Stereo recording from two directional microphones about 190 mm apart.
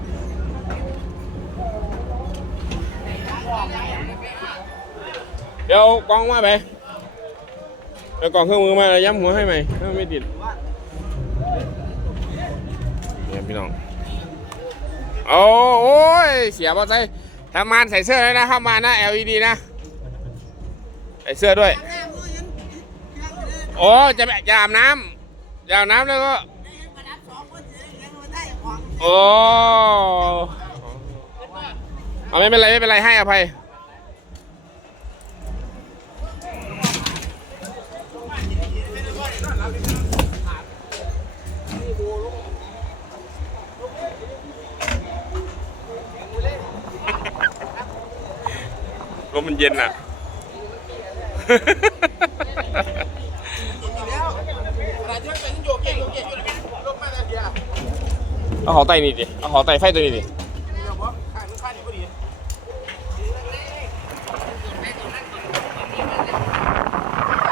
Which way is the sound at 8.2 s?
40° left (ahead or behind).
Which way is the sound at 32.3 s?
25° right (ahead or behind).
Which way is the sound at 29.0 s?
25° right (ahead or behind).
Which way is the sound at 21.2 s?
15° right (ahead or behind).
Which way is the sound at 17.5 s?
10° left (ahead or behind).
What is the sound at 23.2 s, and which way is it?
Vehicle, 25° right (ahead or behind).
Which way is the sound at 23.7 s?
40° right (ahead or behind).